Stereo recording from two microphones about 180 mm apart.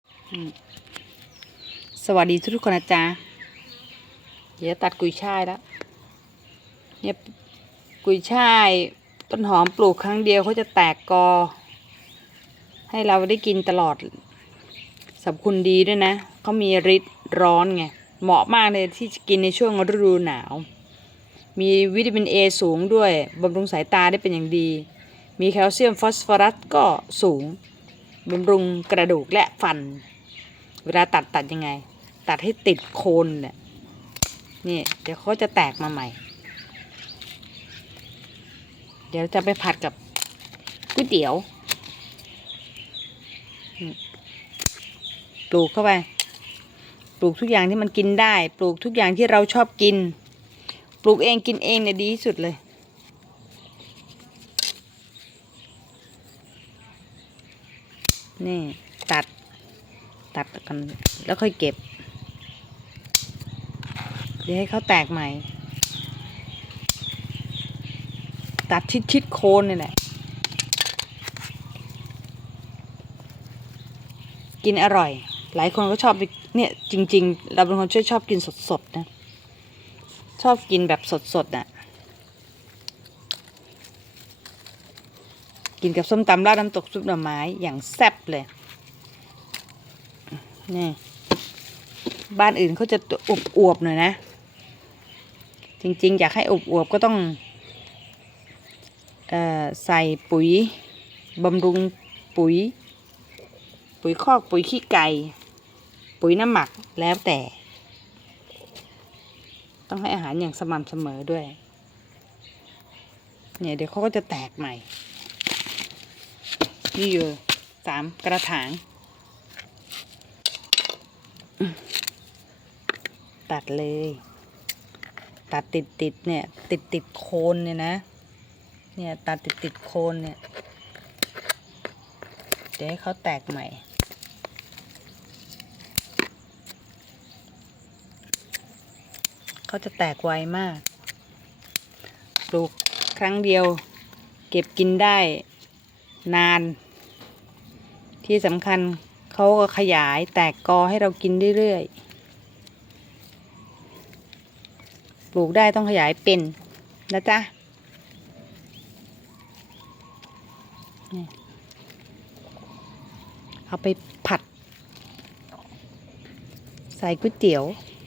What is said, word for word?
สวัสดีทุกคนนะจ๊ะเดี๋ยวตัดกุยช่ายแล้วเนี่ยกุยช่ายต้นหอมปลูกครั้งเดียวเขาจะแตกกอให้เราได้กินตลอดสรรพคุณดีด้วยนะเขามีฤทธิ์ร้อนไงเหมาะมากเลยที่จะกินในช่วงฤดูหนาวมีวิตามินเอสูงด้วยบำรุงสายตาได้เป็นอย่างดีมีแคลเซียมฟอสฟอรัสก็สูงบำรุงกระดูกและฟันเวลาตัดตัดยังไงตัดให้ติดโคนเนี่ยนี่เดี๋ยวเขาจะแตกมาใหม่เดี๋ยวจะไปผัดกับก๋วยเตี๋ยวปลูกเข้าไปปลูกทุกอย่างที่มันกินได้ปลูกทุกอย่างที่เราชอบกินปลูกเองกินเองเนี่ยดีที่สุดเลยนี่ตัดตัดกันแล้วค่อยเก็บเดี๋ยวให้เขาแตกใหม่ตัดชิดๆโคนนี่แหละกินอร่อยหลายคนก็ชอบเนี่ยจริงๆเราเป็นคนชอบชอบกินสดๆนะชอบกินแบบสดๆน่ะกินกับส้มตำราดน้ำตกซุปหน่อไม้อย่างแซ่บเลยนี่บ้านอื่นเขาจะอวบๆหน่อยนะจริงๆอยากให้อวบๆก็ต้องเอ่อใส่ปุ๋ยบำรุงปุ๋ยปุ๋ยคอกปุ๋ยขี้ไก่ปุ๋ยน้ำหมักแล้วแต่ต้องให้อาหารอย่างสม่ำเสมอด้วยเนี่ยเดี๋ยวเขาก็จะแตกใหม่นี่อยู่สามกระถางตัดเลยตัดติดติดเนี่ยติดติดโคนเนี่ยนะเนี่ยตัดติดติดโคนเนี่ยเดี๋ยวให้เขาแตกใหม่เขาจะแตกไวมากปลูกครั้งเดียวเก็บกินได้นานที่สำคัญเขาก็ขยายแตกกอให้เรากินเรื่อยๆปลูกได้ต้องขยายเป็นนะจ๊ะเอาไปผัดใส่ก๋วยเตี๋ยว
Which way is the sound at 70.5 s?
50° right (ahead or behind).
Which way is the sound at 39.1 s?
Centre (ahead or behind).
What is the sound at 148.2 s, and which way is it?
Speech, 5° left (ahead or behind).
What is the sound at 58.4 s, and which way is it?
Speech, 10° left (ahead or behind).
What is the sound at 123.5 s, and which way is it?
Speech, 5° left (ahead or behind).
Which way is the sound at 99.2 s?
5° left (ahead or behind).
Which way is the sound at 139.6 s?
5° left (ahead or behind).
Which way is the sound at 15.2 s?
Centre (ahead or behind).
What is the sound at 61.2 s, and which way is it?
Speech, 10° left (ahead or behind).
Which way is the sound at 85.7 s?
Centre (ahead or behind).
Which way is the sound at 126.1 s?
5° left (ahead or behind).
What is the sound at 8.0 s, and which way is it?
Speech, centre (ahead or behind).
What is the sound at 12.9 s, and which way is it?
Speech, centre (ahead or behind).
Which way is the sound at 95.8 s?
Centre (ahead or behind).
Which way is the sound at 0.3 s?
Centre (ahead or behind).